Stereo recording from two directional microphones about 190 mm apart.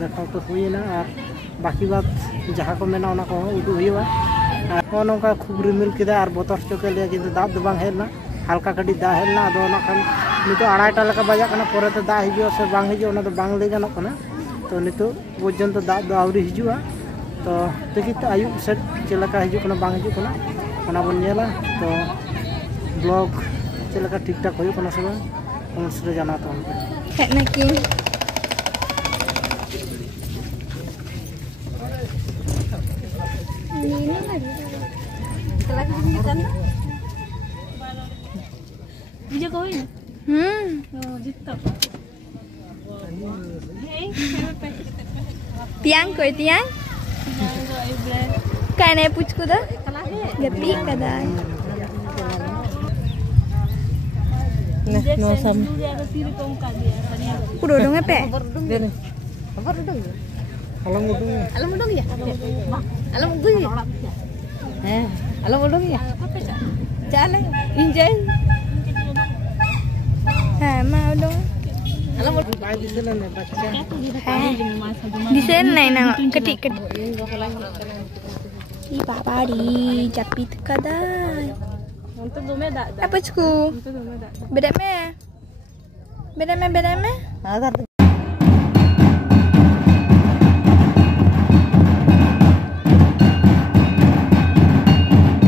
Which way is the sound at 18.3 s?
5° right (ahead or behind).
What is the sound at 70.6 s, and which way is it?
Speech, 5° right (ahead or behind).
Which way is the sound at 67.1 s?
55° left (ahead or behind).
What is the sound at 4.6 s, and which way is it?
Speech, 5° right (ahead or behind).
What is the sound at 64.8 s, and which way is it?
Speech, 55° left (ahead or behind).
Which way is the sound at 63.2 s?
70° left (ahead or behind).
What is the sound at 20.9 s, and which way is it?
Speech, 5° right (ahead or behind).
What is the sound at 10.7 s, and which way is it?
Speech, 5° right (ahead or behind).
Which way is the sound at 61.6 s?
65° left (ahead or behind).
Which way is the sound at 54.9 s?
45° right (ahead or behind).